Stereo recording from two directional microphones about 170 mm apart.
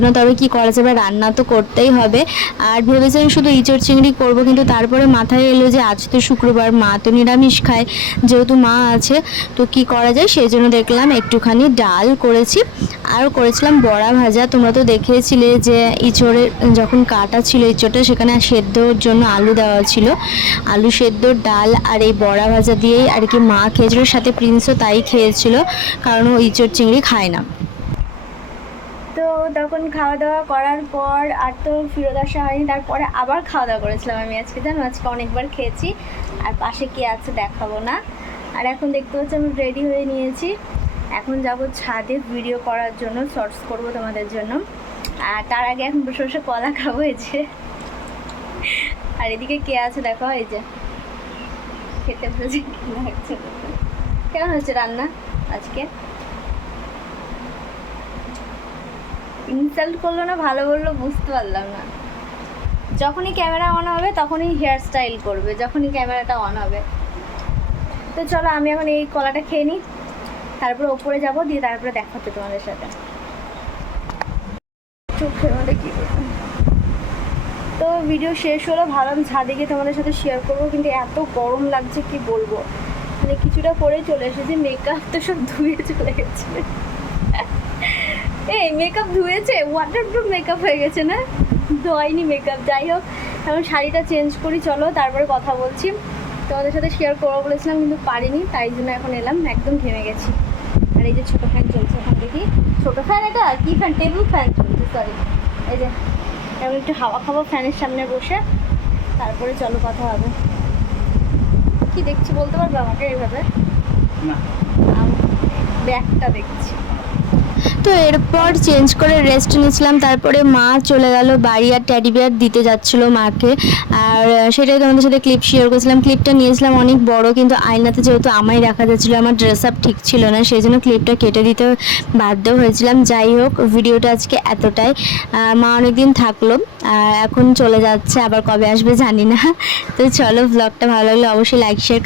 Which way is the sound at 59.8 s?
10° left (ahead or behind).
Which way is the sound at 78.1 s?
10° left (ahead or behind).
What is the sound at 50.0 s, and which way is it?
A woman's voice, 15° right (ahead or behind).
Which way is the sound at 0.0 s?
50° left (ahead or behind).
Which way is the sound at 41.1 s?
10° left (ahead or behind).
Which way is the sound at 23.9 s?
55° left (ahead or behind).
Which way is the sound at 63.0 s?
10° left (ahead or behind).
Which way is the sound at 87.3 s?
10° left (ahead or behind).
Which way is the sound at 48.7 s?
5° left (ahead or behind).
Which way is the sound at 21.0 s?
55° left (ahead or behind).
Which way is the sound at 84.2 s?
10° left (ahead or behind).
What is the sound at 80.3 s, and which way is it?
Speech, 10° left (ahead or behind).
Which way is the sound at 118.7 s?
55° left (ahead or behind).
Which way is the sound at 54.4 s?
15° right (ahead or behind).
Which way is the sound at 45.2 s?
10° left (ahead or behind).